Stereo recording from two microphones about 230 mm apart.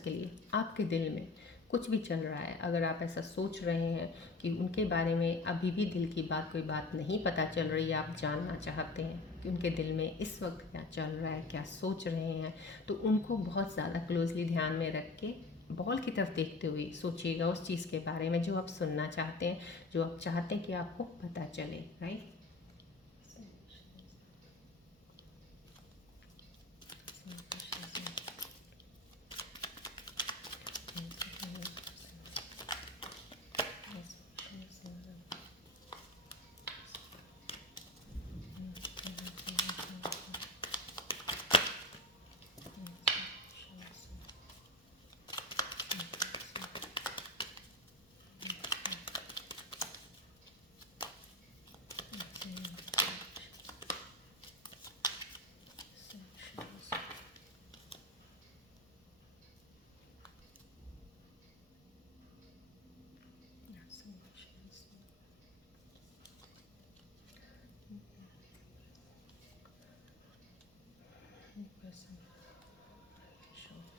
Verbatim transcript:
के लिए आपके दिल में कुछ भी चल रहा है, अगर आप ऐसा सोच रहे हैं कि उनके बारे में अभी भी दिल की बात कोई बात नहीं पता चल रही है, आप जानना चाहते हैं कि उनके दिल में इस वक्त क्या चल रहा है, क्या सोच रहे हैं, तो उनको बहुत ज़्यादा क्लोजली ध्यान में रख के बॉल की तरफ देखते हुए सोचिएगा उस चीज़ के बारे में जो आप सुनना चाहते हैं, जो आप चाहते हैं कि आपको पता चले। Right, person. Sure.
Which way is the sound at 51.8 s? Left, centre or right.
Centre.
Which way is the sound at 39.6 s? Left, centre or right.
Centre.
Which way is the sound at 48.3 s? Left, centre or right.
Left.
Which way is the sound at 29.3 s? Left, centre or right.
Centre.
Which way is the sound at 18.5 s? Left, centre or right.
Left.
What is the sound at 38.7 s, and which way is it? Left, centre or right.
Music, left.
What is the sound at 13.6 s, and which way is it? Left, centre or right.
A woman's voice, left.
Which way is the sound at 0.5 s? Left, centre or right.
Left.